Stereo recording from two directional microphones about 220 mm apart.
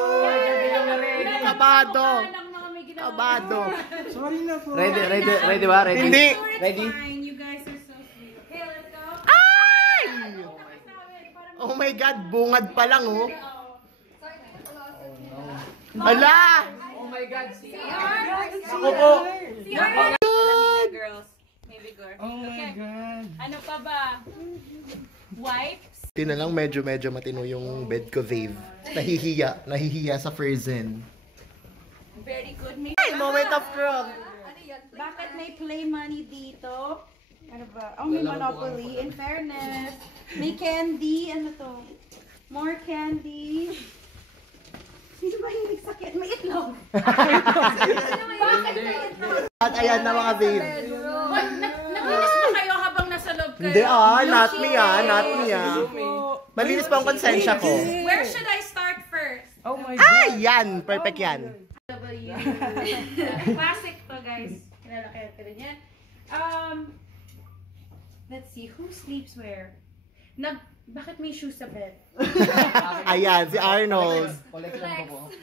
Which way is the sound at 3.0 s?
15° right (ahead or behind).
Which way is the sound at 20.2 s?
25° right (ahead or behind).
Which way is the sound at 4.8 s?
10° left (ahead or behind).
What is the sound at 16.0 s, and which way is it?
A man's voice, 25° right (ahead or behind).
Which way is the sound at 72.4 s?
20° right (ahead or behind).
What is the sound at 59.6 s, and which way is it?
Speech, 5° right (ahead or behind).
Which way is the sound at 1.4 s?
20° right (ahead or behind).